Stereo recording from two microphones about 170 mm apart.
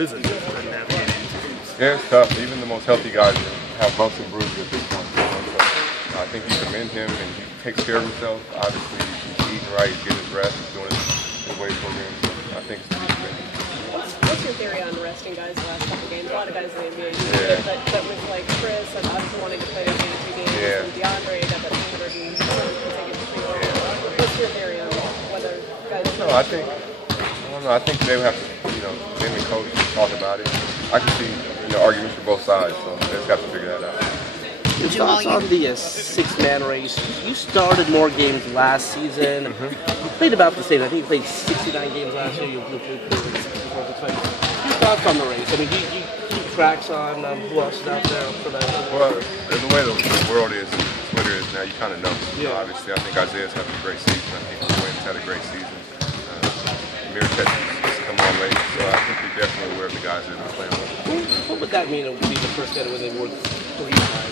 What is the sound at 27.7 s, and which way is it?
Speech, 5° right (ahead or behind).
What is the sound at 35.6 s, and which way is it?
Speech, 25° left (ahead or behind).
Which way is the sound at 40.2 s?
20° left (ahead or behind).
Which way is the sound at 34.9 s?
45° left (ahead or behind).